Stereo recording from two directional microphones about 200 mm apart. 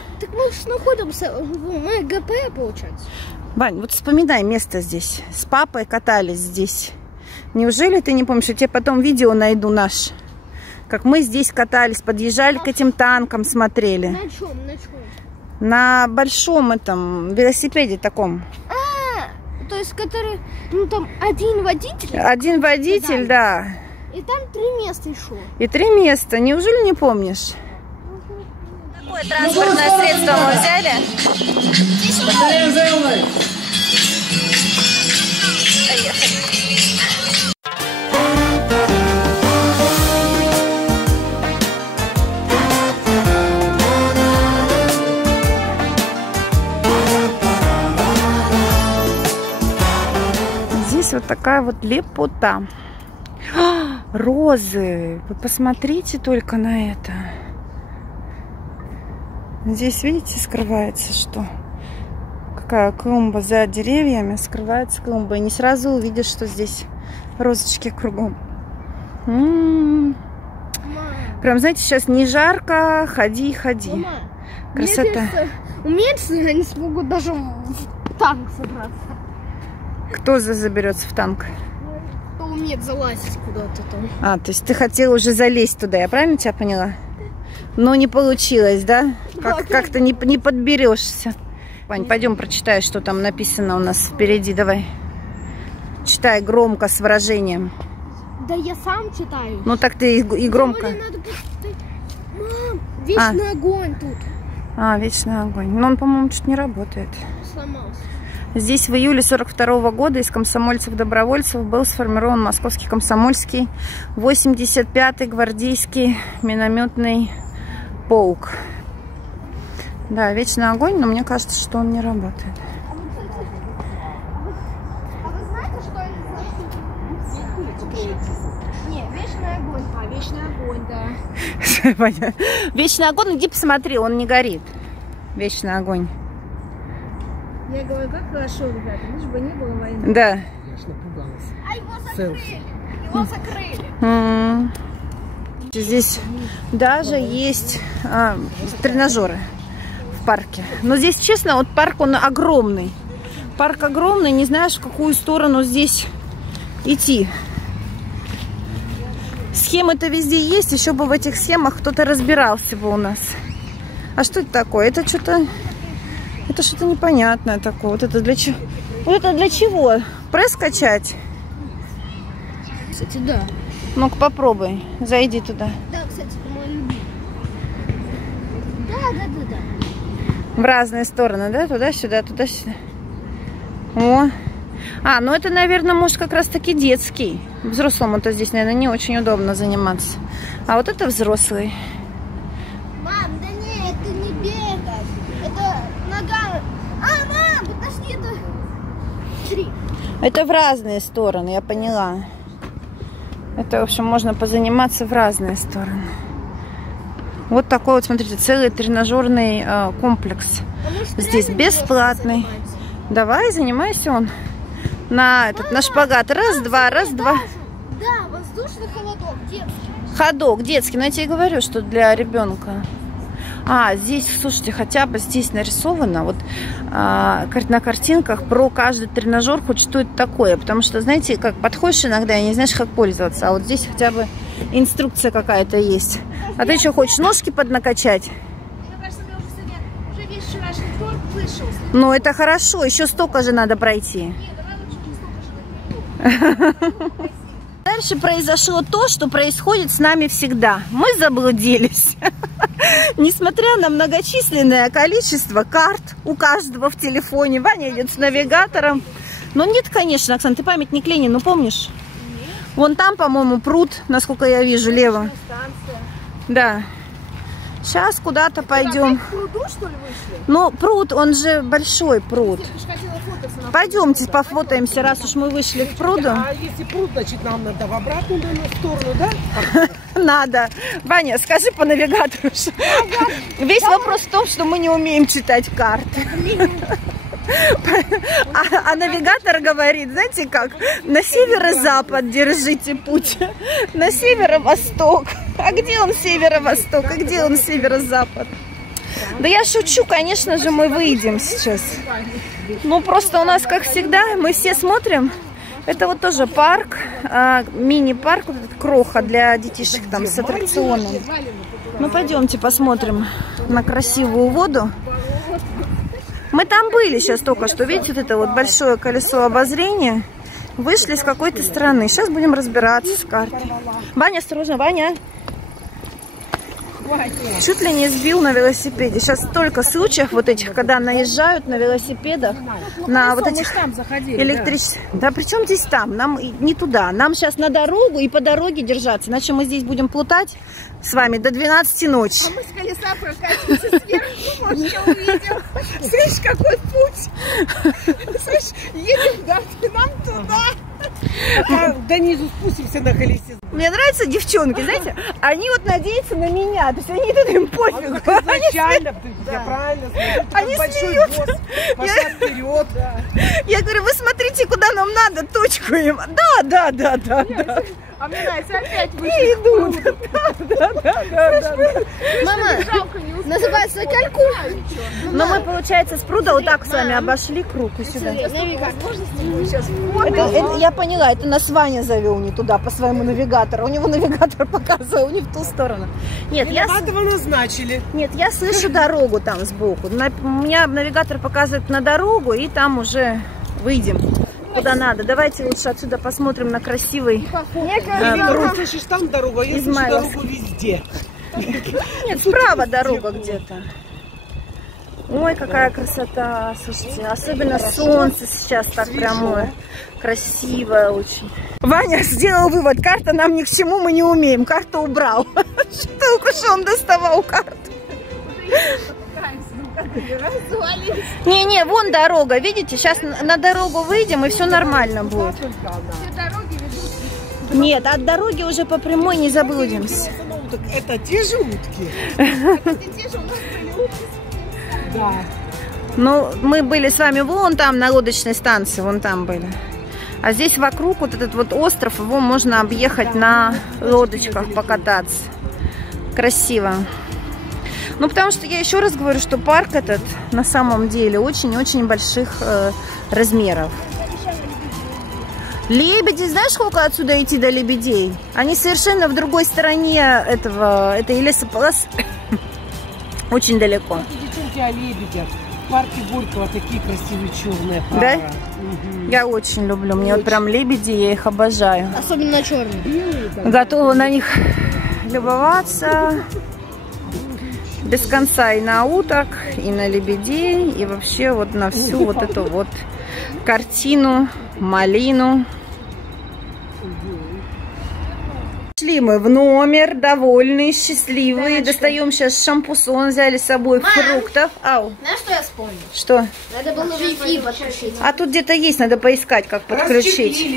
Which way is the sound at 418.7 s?
15° left (ahead or behind).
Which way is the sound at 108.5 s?
10° left (ahead or behind).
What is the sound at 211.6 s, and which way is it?
Speech, 5° left (ahead or behind).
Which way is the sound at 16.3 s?
35° left (ahead or behind).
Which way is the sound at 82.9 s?
50° left (ahead or behind).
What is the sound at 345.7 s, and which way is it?
Speech, 50° left (ahead or behind).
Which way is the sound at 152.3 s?
25° left (ahead or behind).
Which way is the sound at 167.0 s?
20° left (ahead or behind).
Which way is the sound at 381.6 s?
20° right (ahead or behind).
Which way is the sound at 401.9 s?
15° left (ahead or behind).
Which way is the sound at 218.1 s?
55° left (ahead or behind).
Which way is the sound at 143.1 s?
10° left (ahead or behind).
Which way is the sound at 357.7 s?
10° right (ahead or behind).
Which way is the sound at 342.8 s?
60° left (ahead or behind).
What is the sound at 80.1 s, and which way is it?
Speech, 10° left (ahead or behind).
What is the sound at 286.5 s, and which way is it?
Speech, 20° left (ahead or behind).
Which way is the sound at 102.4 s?
50° left (ahead or behind).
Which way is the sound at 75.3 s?
55° right (ahead or behind).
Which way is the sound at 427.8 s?
30° left (ahead or behind).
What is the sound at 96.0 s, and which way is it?
Speech, 10° left (ahead or behind).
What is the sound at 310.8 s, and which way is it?
Speech, 25° left (ahead or behind).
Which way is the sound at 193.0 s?
50° right (ahead or behind).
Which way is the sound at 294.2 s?
Centre (ahead or behind).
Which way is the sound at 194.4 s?
35° right (ahead or behind).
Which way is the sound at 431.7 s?
5° left (ahead or behind).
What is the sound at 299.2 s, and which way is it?
Speech, 5° left (ahead or behind).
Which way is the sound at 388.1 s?
10° left (ahead or behind).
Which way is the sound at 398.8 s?
35° left (ahead or behind).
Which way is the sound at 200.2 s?
25° left (ahead or behind).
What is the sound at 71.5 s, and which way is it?
Speech, 10° left (ahead or behind).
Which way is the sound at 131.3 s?
Centre (ahead or behind).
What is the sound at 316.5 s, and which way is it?
Speech, 10° left (ahead or behind).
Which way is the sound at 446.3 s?
Centre (ahead or behind).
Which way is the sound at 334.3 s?
15° left (ahead or behind).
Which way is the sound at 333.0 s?
15° left (ahead or behind).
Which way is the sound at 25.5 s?
10° left (ahead or behind).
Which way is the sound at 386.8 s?
35° left (ahead or behind).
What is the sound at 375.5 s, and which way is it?
Speech, 10° left (ahead or behind).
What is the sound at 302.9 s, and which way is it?
Speech, centre (ahead or behind).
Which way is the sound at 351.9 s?
50° left (ahead or behind).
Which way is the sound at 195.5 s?
20° right (ahead or behind).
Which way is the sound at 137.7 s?
60° right (ahead or behind).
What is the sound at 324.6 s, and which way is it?
Speech, 10° right (ahead or behind).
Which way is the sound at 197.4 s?
35° left (ahead or behind).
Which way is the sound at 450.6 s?
10° left (ahead or behind).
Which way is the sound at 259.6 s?
20° left (ahead or behind).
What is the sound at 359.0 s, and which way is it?
Speech, 10° left (ahead or behind).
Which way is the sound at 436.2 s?
10° left (ahead or behind).